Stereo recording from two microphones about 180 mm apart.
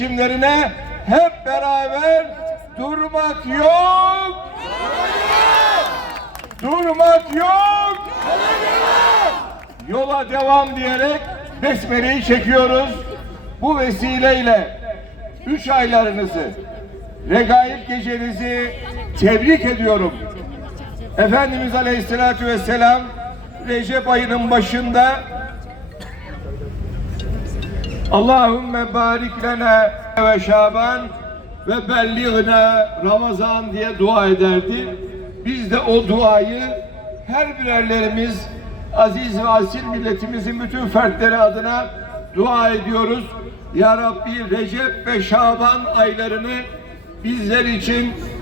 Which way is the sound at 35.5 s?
50° right (ahead or behind).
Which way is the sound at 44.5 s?
70° left (ahead or behind).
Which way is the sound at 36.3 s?
25° right (ahead or behind).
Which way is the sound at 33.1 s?
45° left (ahead or behind).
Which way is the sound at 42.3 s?
40° left (ahead or behind).